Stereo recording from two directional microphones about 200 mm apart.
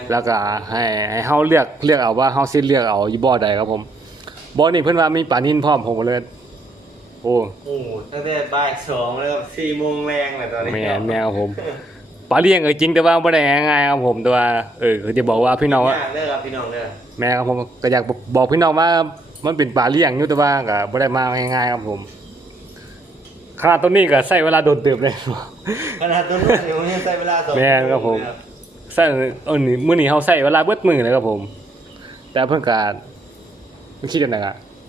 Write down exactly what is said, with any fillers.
แล้วก็ให้ให้เฮาเลือกเลือกเอาว่าเฮาสิเลือกเอาอยู่บ่อใดครับผมบ่อนี่เพิ่นว่ามีปลานิลพร้อมผมเลยโอ้โหตั้งแต่บ่ายสองแล้วครับสี่โมงแรงเลยตอนนี้แม่นแม่ครับผมปลาเลี้ยงก็จริงแต่ว่าบ่ได้ง่ายๆครับผมแต่ว่าเออคือจะบอกว่าพี่น้องว่าเด้อครับพี่น้องเด้อแม่ครับผมก็อยากบอกพี่น้องว่ามันเป็นปลาเลี้ยงอยู่แต่ว่าก็บ่ได้มาง่ายๆครับผมขนาดตัวนี้ก็ใช้เวลาโดนเติบเลยขนาดตัวนี้ยังใช้เวลาต่อแม่ครับผมใช้เออนี่มื้อนี้เฮาใช้เวลาเบิดมื้อเลยครับผมแต่เพิ่นก็คิดจังได๋อ่ะ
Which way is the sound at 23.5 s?
10° right (ahead or behind).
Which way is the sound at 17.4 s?
15° right (ahead or behind).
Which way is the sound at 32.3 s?
25° right (ahead or behind).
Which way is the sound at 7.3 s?
15° right (ahead or behind).